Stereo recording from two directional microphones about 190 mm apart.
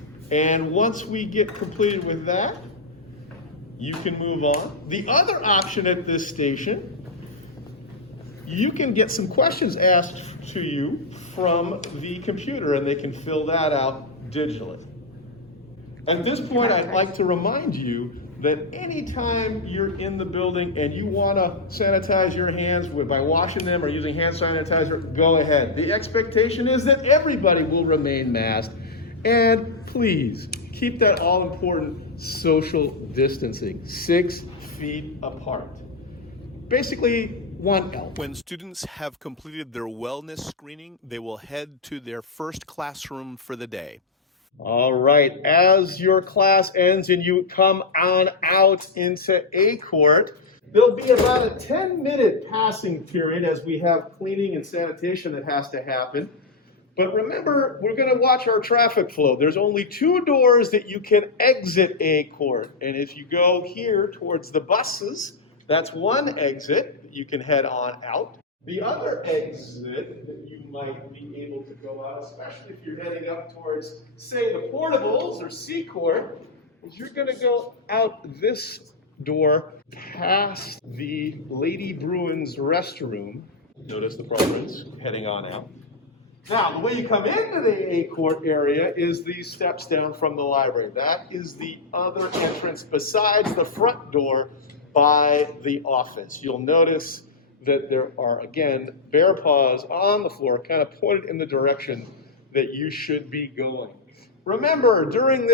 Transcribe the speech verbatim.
And once we get completed with that, you can move on. The other option at this station, you can get some questions asked to you from the computer, and they can fill that out digitally. At this point, I'd like to remind you that anytime you're in the building and you want to sanitize your hands by washing them or using hand sanitizer, go ahead. The expectation is that everybody will remain masked, and please keep that all-important social distancing, six feet apart. Basically, one L. When students have completed their wellness screening, they will head to their first classroom for the day. All right, as your class ends and you come on out into A court, there'll be about a ten minute passing period as we have cleaning and sanitation that has to happen. But remember, we're going to watch our traffic flow. There's only two doors that you can exit A court. And if you go here towards the buses, that's one exit that you can head on out. The other exit that you might be able to go out, especially if you're heading up towards, say, the portables or C court, is you're going to go out this door past the Lady Bruins restroom. Notice the preference, heading on out. Now, the way you come into the A court area is these steps down from the library. That is the other entrance besides the front door by the office. You'll notice that there are, again, bear paws on the floor, kind of pointed in the direction that you should be going. Remember, during this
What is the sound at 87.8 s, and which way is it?
Speech, 45° left (ahead or behind).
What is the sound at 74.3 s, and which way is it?
Speech, 55° left (ahead or behind).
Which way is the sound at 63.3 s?
55° left (ahead or behind).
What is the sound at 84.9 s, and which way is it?
A man's voice, 35° left (ahead or behind).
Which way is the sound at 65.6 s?
30° left (ahead or behind).